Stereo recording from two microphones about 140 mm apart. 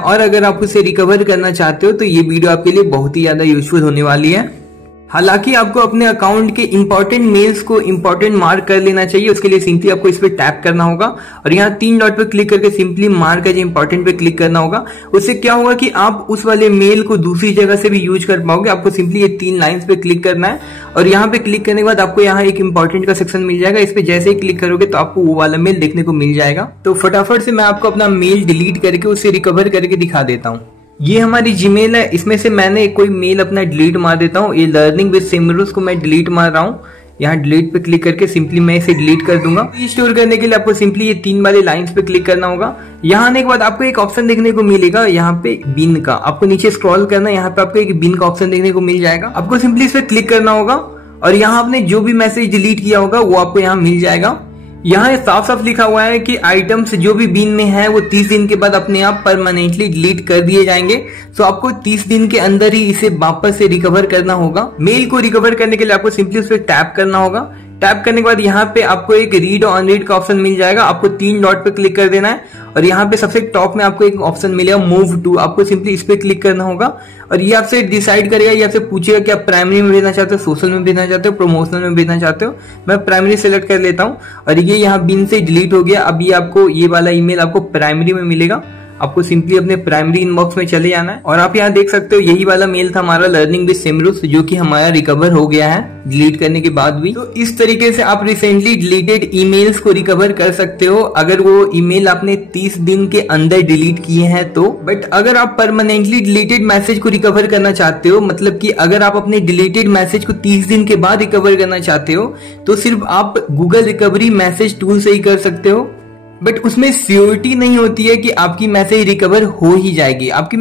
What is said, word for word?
और अगर आप उसे रिकवर करना चाहते हो तो ये वीडियो आपके लिए बहुत ही ज्यादा यूजफुल होने वाली है। हालांकि आपको अपने अकाउंट के इंपॉर्टेंट मेल्स को इंपॉर्टेंट मार्क कर लेना चाहिए। उसके लिए सिंपली आपको इस पे टैप करना होगा और यहाँ तीन डॉट पे क्लिक करके सिंपली मार्क एज इंपॉर्टेंट पे क्लिक करना होगा। उससे क्या होगा कि आप उस वाले मेल को दूसरी जगह से भी यूज कर पाओगे। आपको सिंपली ये तीन लाइंस पे क्लिक करना है और यहाँ पे क्लिक करने के बाद आपको यहाँ एक इंपॉर्टेंट का सेक्शन मिल जाएगा। इस पे जैसे ही क्लिक करोगे तो आपको वो वाला मेल देखने को मिल जाएगा। तो फटाफट से मैं आपको अपना मेल डिलीट करके उसे रिकवर करके दिखा देता हूँ। ये हमारी जीमेल है, इसमें से मैंने कोई मेल अपना डिलीट मार देता हूँ। ये लर्निंग विद सिमरूस को मैं डिलीट मार रहा हूँ। यहाँ डिलीट पे क्लिक करके सिंपली मैं इसे डिलीट कर दूंगा। रिस्टोर करने के लिए आपको सिंपली ये तीन वाले लाइंस पे क्लिक करना होगा। यहाँ आने के बाद आपको एक ऑप्शन देखने को मिलेगा यहाँ पे बिन का। आपको नीचे स्क्रॉल करना है, यहाँ पे आपको एक बिन का ऑप्शन देखने को मिल जाएगा। आपको सिंपली इस पे क्लिक करना होगा और यहाँ आपने जो भी मैसेज डिलीट किया होगा वो आपको यहाँ मिल जाएगा। यहाँ साफ साफ लिखा हुआ है कि आइटम्स जो भी बिन में है वो तीस दिन के बाद अपने आप परमानेंटली डिलीट कर दिए जाएंगे। सो आपको तीस दिन के अंदर ही इसे वापस से रिकवर करना होगा। मेल को रिकवर करने के लिए आपको सिंपली उस पर टैप करना होगा। टैप करने के बाद यहाँ पे आपको एक रीड और अनरीड का ऑप्शन मिल जाएगा। आपको तीन डॉट पे क्लिक कर देना है और यहाँ पे सबसे टॉप में आपको एक ऑप्शन मिलेगा मूव टू। आपको सिंपली इस पे क्लिक करना होगा और ये आपसे डिसाइड करेगा, ये आपसे पूछेगा कि आप प्राइमरी में भेजना चाहते हो, सोशल में भेजना चाहते हो, प्रमोशनल में भेजना चाहते हो। मैं प्राइमरी सेलेक्ट कर लेता हूँ और ये यहाँ बिन से डिलीट हो गया। अब ये आपको ये वाला ईमेल आपको प्राइमरी में मिलेगा। आपको सिंपली अपने प्राइमरी इनबॉक्स में चले जाना है और आप यहाँ देख सकते हो यही वाला मेल था हमारा लर्निंग विद सिमरूस, जो कि हमारा रिकवर हो गया है डिलीट करने के बाद भी। तो इस तरीके से आप रिसेंटली डिलीटेड ईमेल्स को रिकवर कर सकते हो अगर वो ईमेल आपने तीस दिन के अंदर डिलीट किए हैं तो। बट अगर आप परमानेंटली डिलीटेड मैसेज को रिकवर करना चाहते हो, मतलब कि अगर आप अपने डिलीटेड मैसेज को तीस दिन के बाद रिकवर करना चाहते हो तो सिर्फ आप गूगल रिकवरी मैसेज टूल से ही कर सकते हो। बट उसमें श्योरिटी नहीं होती है कि आपकी मैसेज रिकवर हो ही जाएगी। आपकी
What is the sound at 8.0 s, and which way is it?
A man's voice, 15° left (ahead or behind).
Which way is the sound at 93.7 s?
30° left (ahead or behind).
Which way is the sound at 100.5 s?
30° left (ahead or behind).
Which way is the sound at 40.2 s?
20° left (ahead or behind).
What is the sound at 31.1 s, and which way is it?
Speech, 5° left (ahead or behind).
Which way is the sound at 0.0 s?
20° left (ahead or behind).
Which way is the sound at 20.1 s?
15° left (ahead or behind).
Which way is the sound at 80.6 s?
35° left (ahead or behind).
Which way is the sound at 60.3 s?
25° left (ahead or behind).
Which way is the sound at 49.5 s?
15° left (ahead or behind).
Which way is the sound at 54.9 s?
10° left (ahead or behind).